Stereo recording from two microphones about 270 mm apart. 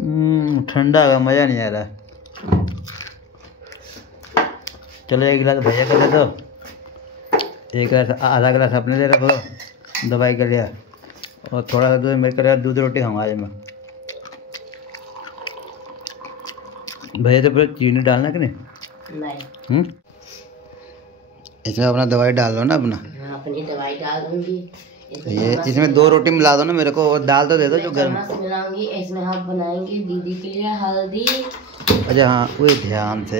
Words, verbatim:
ठंडा का मज़ा नहीं आ रहा। चलो एक गिलास भैया का दे दो, एक गिलास आधा गिलास अपने ले रखो दवाई के लिए, और थोड़ा सा दूध मेरे कर दूध रोटी खाऊंगा आज मैं। भैया तो पूरा चीनी डालना कि नहीं? नहीं। हम्म इसमें अपना दवाई डाल दो ना अपना। हाँ, अपनी दवाई डाल दूंगी। ये इसमें दो रोटी मिला दो ना मेरे को, और दाल तो दे दो जो गर्म मिलाऊंगी। इसमें हम बनाएंगे दीदी के लिए हल्दी। अच्छा हाँ, वो ध्यान से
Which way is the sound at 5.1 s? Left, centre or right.
Centre.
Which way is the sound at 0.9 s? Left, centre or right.
Centre.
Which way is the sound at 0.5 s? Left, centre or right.
Centre.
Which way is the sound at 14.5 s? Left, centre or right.
Centre.